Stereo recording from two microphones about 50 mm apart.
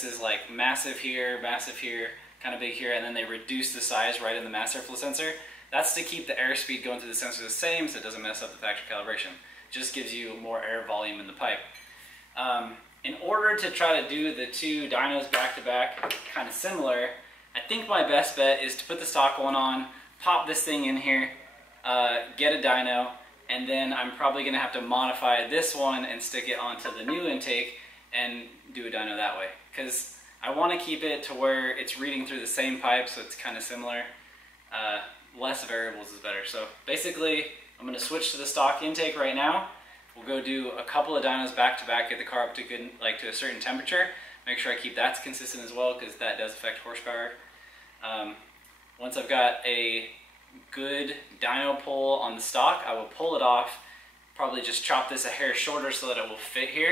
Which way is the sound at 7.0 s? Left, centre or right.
Left.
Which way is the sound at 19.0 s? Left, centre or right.
Centre.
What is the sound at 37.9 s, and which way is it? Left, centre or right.
Speech, centre.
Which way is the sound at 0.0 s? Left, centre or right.
Centre.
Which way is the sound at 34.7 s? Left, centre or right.
Centre.